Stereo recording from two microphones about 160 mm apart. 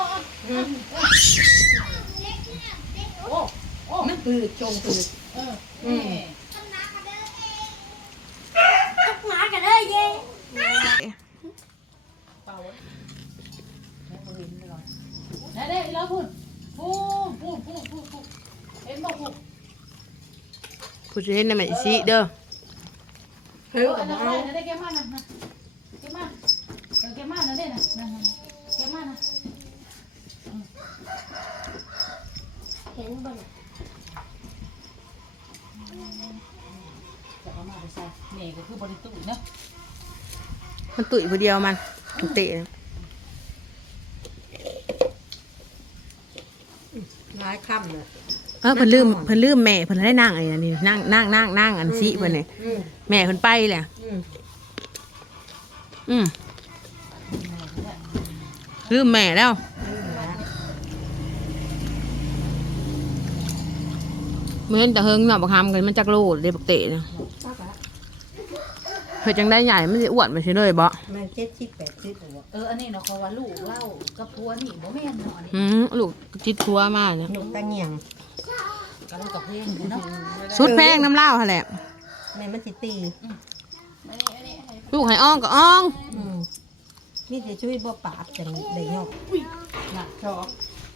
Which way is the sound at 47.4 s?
70° right (ahead or behind).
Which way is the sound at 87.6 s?
35° right (ahead or behind).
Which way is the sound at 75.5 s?
5° right (ahead or behind).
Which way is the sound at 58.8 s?
Centre (ahead or behind).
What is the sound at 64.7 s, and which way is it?
Speech, 30° right (ahead or behind).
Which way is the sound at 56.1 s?
5° right (ahead or behind).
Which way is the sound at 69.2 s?
10° right (ahead or behind).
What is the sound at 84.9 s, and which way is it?
Speech, 30° right (ahead or behind).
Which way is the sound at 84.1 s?
20° right (ahead or behind).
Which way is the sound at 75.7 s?
20° right (ahead or behind).